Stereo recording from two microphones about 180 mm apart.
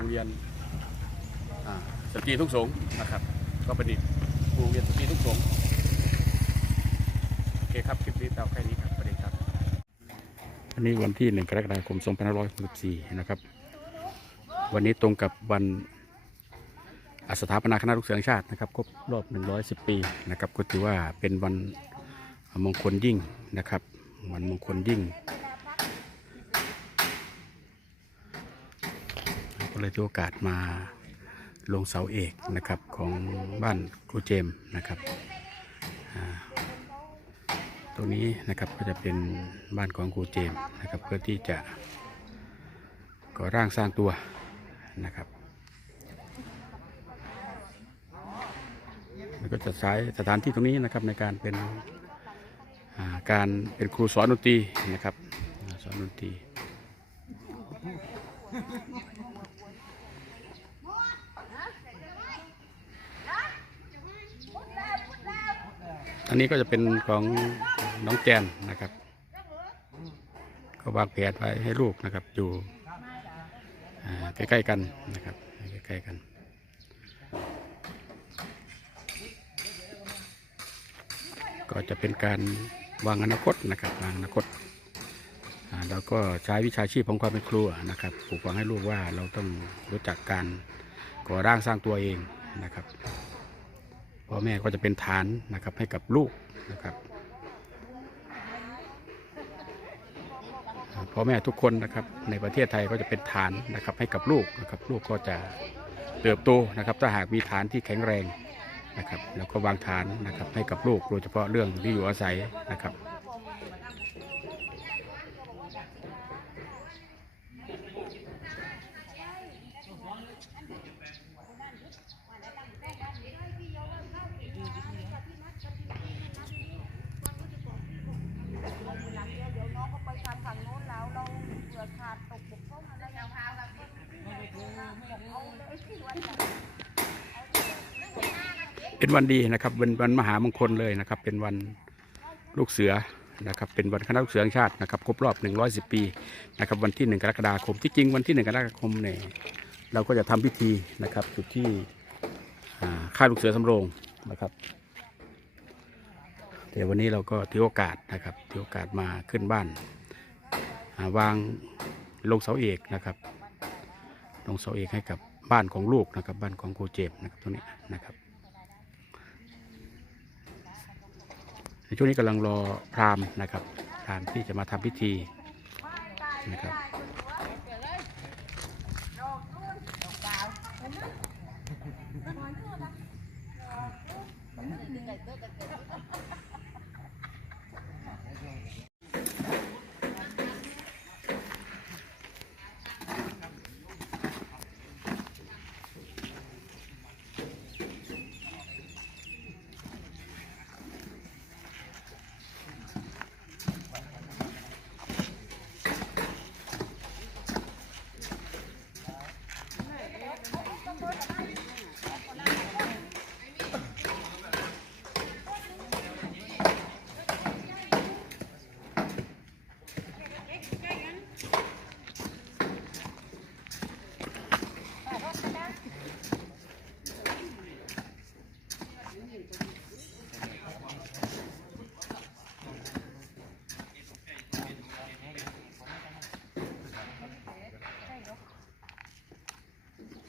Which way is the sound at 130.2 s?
5° right (ahead or behind).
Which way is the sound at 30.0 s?
Centre (ahead or behind).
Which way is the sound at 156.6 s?
20° left (ahead or behind).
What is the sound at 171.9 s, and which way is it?
Speech, centre (ahead or behind).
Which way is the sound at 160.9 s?
5° left (ahead or behind).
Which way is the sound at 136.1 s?
10° right (ahead or behind).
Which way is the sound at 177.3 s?
40° left (ahead or behind).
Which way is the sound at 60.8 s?
35° right (ahead or behind).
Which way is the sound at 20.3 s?
10° left (ahead or behind).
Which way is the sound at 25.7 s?
25° right (ahead or behind).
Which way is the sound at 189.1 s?
65° left (ahead or behind).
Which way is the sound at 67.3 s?
25° right (ahead or behind).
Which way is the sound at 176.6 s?
10° left (ahead or behind).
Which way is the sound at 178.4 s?
20° left (ahead or behind).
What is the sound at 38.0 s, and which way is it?
Speech, 10° left (ahead or behind).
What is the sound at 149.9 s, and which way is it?
Speech, 15° left (ahead or behind).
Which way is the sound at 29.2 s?
10° right (ahead or behind).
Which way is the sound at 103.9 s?
5° left (ahead or behind).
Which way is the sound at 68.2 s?
Centre (ahead or behind).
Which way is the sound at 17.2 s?
10° left (ahead or behind).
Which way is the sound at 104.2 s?
10° right (ahead or behind).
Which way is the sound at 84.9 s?
30° right (ahead or behind).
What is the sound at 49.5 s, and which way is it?
Speech, 20° left (ahead or behind).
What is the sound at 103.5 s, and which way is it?
Speech, 10° right (ahead or behind).